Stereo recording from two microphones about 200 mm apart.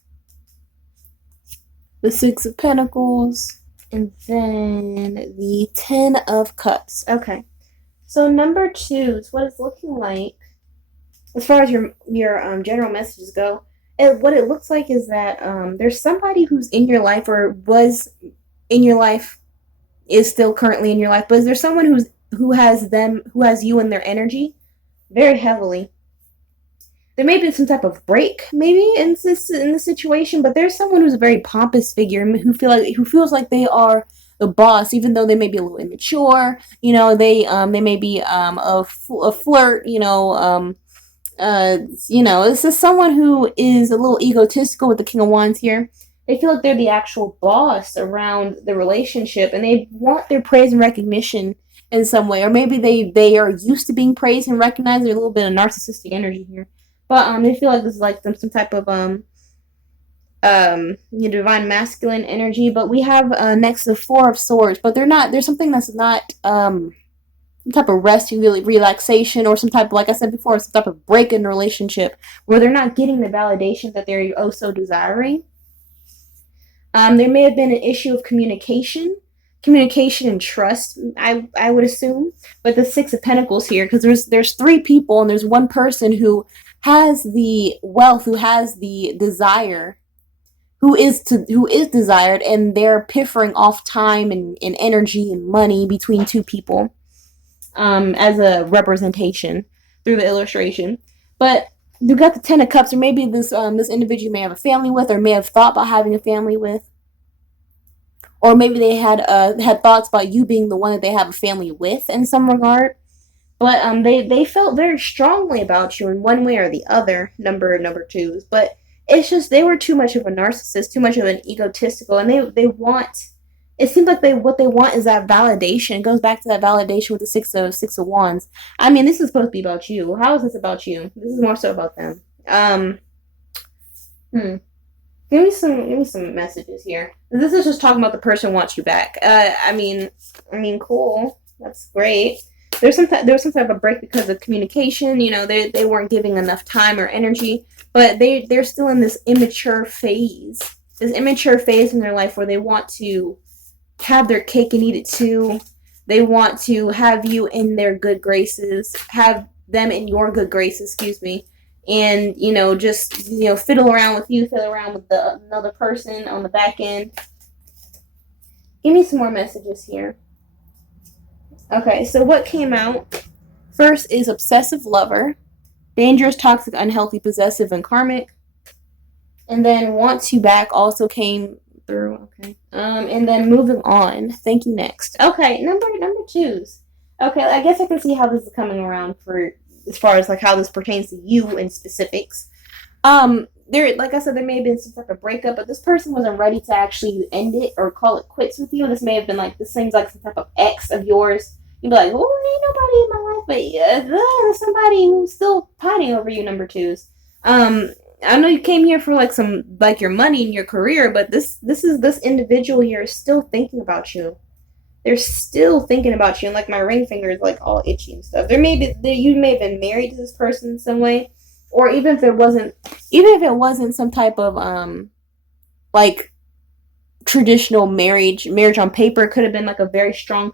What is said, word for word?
the Six of Pentacles, and then the Ten of Cups. Okay. So number two is what it's looking like as far as your your um, general messages go. And what it looks like is that um, there's somebody who's in your life or was in your life, is still currently in your life, but is there someone who's who has them, who has you in their energy very heavily? There may be some type of break, maybe in this in the situation, but there's someone who's a very pompous figure who feel like who feels like they are the boss, even though they may be a little immature. You know, they um they may be um a, a flirt. You know, um uh you know, this is someone who is a little egotistical with the King of Wands here. They feel like they're the actual boss around the relationship, and they want their praise and recognition in some way, or maybe they they are used to being praised and recognized. There's a little bit of narcissistic energy here. But um, they feel like this is like some, some type of um, um, you know, divine masculine energy. But we have uh, next the Four of Swords. But they're not. There's something that's not um, some type of rest, really relaxation, or some type of, like I said before, some type of break in the relationship where they're not getting the validation that they're oh so desiring. Um, there may have been an issue of communication. Communication and trust, I I would assume. But the Six of Pentacles here, because there's there's three people and there's one person who has the wealth, who has the desire, who is to who is desired, and they're piffering off time and, and energy and money between two people um, as a representation through the illustration. But you got the Ten of Cups, or maybe this um, this individual may have a family with, or may have thought about having a family with. Or maybe they had uh had thoughts about you being the one that they have a family with in some regard. But um they, they felt very strongly about you in one way or the other, number number twos. But it's just they were too much of a narcissist, too much of an egotistical, and they they want it seems like they what they want is that validation. It goes back to that validation with the six of six of wands. I mean, this is supposed to be about you. How is this about you? This is more so about them. Um Hmm. Give me some, give me some messages here. This is just talking about the person wants you back. Uh, I mean, I mean, cool. That's great. There's some, there was some type of break because of communication. You know, they they weren't giving enough time or energy, but they they're still in this immature phase, this immature phase in their life where they want to have their cake and eat it too. They want to have you in their good graces, have them in your good graces. Excuse me. And, you know, just, you know, fiddle around with you, fiddle around with the another person on the back end. Give me some more messages here. Okay, so what came out first is obsessive lover, dangerous, toxic, unhealthy, possessive, and karmic. And then wants you back also came through. Okay. Um, and then moving on. Thank you, next. Okay, number number twos. Okay, I guess I can see how this is coming around for as far as like how this pertains to you in specifics. Um, there, like I said, there may have been some type of breakup, but this person wasn't ready to actually end it or call it quits with you. This may have been like, this seems like some type of ex of yours. You'd be like, oh, ain't nobody in my life, but uh, there's somebody who's still pining over you, number twos. Um, I know you came here for like some, like your money and your career, but this, this is, this individual here is still thinking about you. They're still thinking about you, and like my ring finger is like all itchy and stuff. There may be, there, you may have been married to this person in some way, or even if it wasn't, even if it wasn't some type of um, like traditional marriage, marriage on paper, it could have been like a very strong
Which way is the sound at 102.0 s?
35° right (ahead or behind).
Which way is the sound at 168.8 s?
40° right (ahead or behind).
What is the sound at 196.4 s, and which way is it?
A woman's voice, 25° right (ahead or behind).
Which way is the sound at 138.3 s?
50° right (ahead or behind).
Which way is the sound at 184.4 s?
30° right (ahead or behind).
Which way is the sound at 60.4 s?
45° right (ahead or behind).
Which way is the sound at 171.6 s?
40° right (ahead or behind).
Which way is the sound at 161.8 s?
50° right (ahead or behind).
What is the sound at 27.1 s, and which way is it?
Speech, 45° right (ahead or behind).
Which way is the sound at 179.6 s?
45° right (ahead or behind).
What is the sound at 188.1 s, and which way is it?
A woman's voice, 35° right (ahead or behind).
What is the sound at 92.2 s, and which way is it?
A woman's voice, 25° right (ahead or behind).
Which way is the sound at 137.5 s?
50° right (ahead or behind).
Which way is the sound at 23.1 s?
50° right (ahead or behind).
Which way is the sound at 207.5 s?
45° right (ahead or behind).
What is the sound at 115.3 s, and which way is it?
A woman's voice, 45° right (ahead or behind).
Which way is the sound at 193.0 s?
25° right (ahead or behind).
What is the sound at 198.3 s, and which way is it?
A woman's voice, 30° right (ahead or behind).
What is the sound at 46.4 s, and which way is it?
Speech, 35° right (ahead or behind).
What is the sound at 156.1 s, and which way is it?
Speech, 50° right (ahead or behind).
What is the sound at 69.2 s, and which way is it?
Speech, 25° right (ahead or behind).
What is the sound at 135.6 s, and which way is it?
Speech, 45° right (ahead or behind).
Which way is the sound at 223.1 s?
35° right (ahead or behind).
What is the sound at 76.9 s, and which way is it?
Speech, 45° right (ahead or behind).